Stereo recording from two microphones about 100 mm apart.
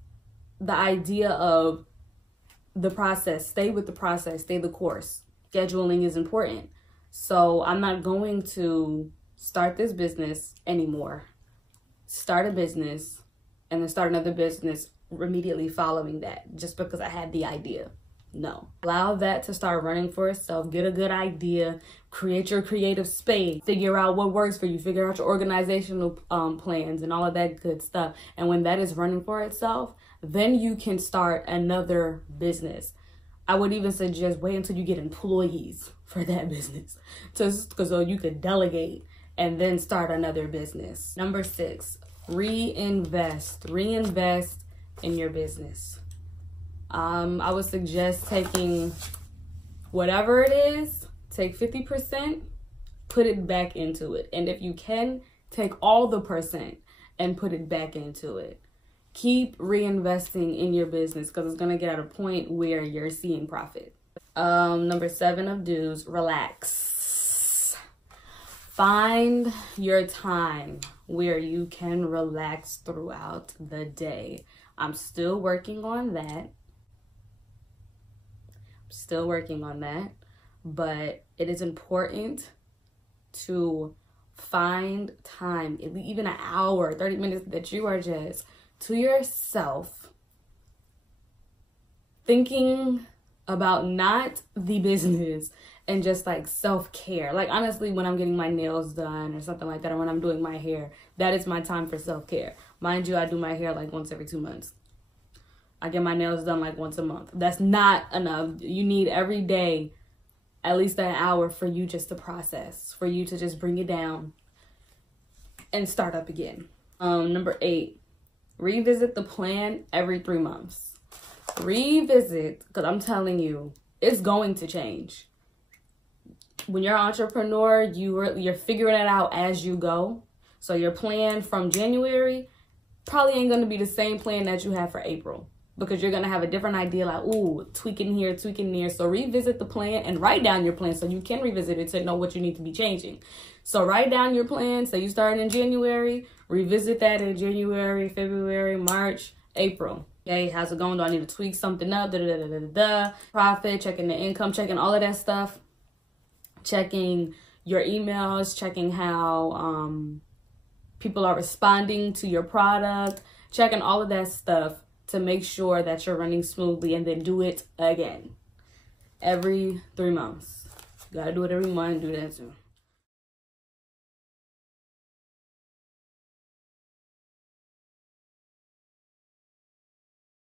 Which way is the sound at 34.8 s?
10° right (ahead or behind).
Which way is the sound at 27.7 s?
25° right (ahead or behind).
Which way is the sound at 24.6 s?
35° right (ahead or behind).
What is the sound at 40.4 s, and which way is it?
A woman's voice, 15° right (ahead or behind).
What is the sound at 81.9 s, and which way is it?
Speech, 35° right (ahead or behind).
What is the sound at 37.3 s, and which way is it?
A woman's voice, 15° right (ahead or behind).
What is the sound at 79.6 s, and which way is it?
Speech, 35° right (ahead or behind).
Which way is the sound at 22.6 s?
15° right (ahead or behind).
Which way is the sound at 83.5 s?
10° right (ahead or behind).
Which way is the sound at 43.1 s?
45° right (ahead or behind).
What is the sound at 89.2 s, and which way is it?
Speech, 15° right (ahead or behind).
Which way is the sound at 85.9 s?
15° right (ahead or behind).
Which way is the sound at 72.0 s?
10° right (ahead or behind).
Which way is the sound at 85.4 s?
30° right (ahead or behind).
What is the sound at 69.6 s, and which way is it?
Speech, 10° left (ahead or behind).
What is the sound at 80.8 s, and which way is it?
Speech, 20° right (ahead or behind).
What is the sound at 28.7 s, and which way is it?
A woman's voice, 15° right (ahead or behind).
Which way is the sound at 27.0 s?
5° right (ahead or behind).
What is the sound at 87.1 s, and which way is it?
Speech, 45° right (ahead or behind).